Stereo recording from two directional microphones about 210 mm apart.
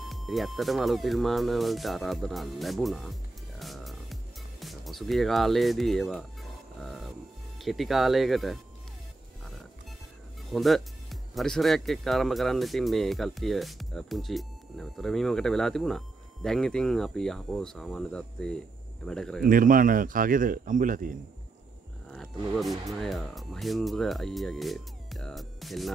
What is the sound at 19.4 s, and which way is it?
Speech, 40° right (ahead or behind).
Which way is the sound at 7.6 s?
Centre (ahead or behind).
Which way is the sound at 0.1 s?
Centre (ahead or behind).